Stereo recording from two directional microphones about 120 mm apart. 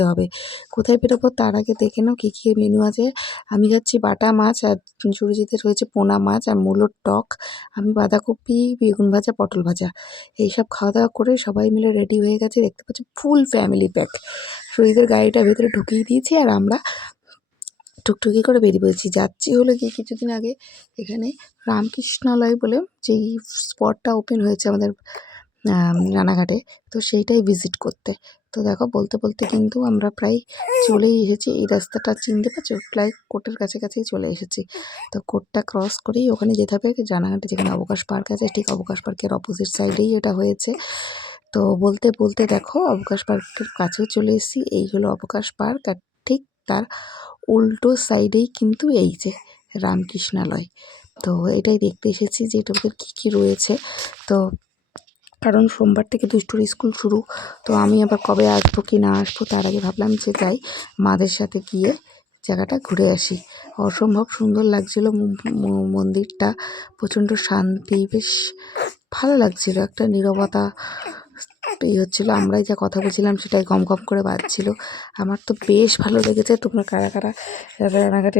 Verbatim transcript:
হবে। কোথায় বেরোবো তার আগে দেখে নাও কী কী মেনু আছে। আমি যাচ্ছি বাটা মাছ, আর সুরজিতে রয়েছে পোনা মাছ আর মূলোর টক, আমি বাঁধাকপি, বেগুন ভাজা, পটল ভাজা, এইসব খাওয়া দাওয়া করে সবাই মিলে রেডি হয়ে গেছে। দেখতে পাচ্ছি ফুল ফ্যামিলি প্যাক। সুরজিতের গাড়িটা ভেতরে ঢুকিয়ে দিয়েছি আর আমরা টুকটুকি করে বেরিয়ে পড়েছি। যাচ্ছি হলো কি কিছুদিন আগে এখানে রামকৃষ্ণালয় বলে যেই স্পটটা ওপেন হয়েছে আমাদের রানাঘাটে, তো সেইটাই ভিজিট করতে। তো দেখো বলতে বলতে কিন্তু আমরা প্রায় চলেই এসেছি। এই রাস্তাটা চিনতে পারছো, প্রায় কোর্টের কাছে কাছেই চলে এসেছি। তো কোর্টটা ক্রস করেই ওখানে যেতে হবে রানাঘাটে, যেখানে অবকাশ পার্ক আছে, ঠিক অবকাশ পার্কের অপোজিট সাইডেই এটা হয়েছে। তো বলতে বলতে দেখো অবকাশ পার্কের কাছেও চলে এসেছি। এই হলো অবকাশ পার্ক, আর ঠিক তার উল্টো সাইডেই কিন্তু এই যে রামকৃষ্ণালয়। তো এটাই দেখতে এসেছি যে এটা কী কী রয়েছে। তো কারণ সোমবার থেকে দুষ্টুর স্কুল শুরু, তো আমি আবার কবে আসবো কি না আসবো তার আগে ভাবলাম যে যাই মাদের সাথে গিয়ে জায়গাটা ঘুরে আসি। অসম্ভব সুন্দর লাগছিল মন্দিরটা, প্রচণ্ড শান্তি, বেশ ভালো লাগছিল, একটা নীরবতা এই হচ্ছিল। আমরাই যা কথা বলছিলাম সেটাই গম গম করে বাজছিল। আমার তো বেশ ভালো লেগেছে। তোমরা কারা কারা রানাঘাটে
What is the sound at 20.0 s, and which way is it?
Speech, 15° left (ahead or behind).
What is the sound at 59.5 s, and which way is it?
Speech, 60° left (ahead or behind).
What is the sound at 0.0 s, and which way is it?
Speech, 55° left (ahead or behind).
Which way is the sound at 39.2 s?
45° left (ahead or behind).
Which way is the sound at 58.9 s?
40° left (ahead or behind).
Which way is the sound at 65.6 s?
15° left (ahead or behind).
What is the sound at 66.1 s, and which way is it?
Speech, 35° left (ahead or behind).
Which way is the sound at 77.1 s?
85° left.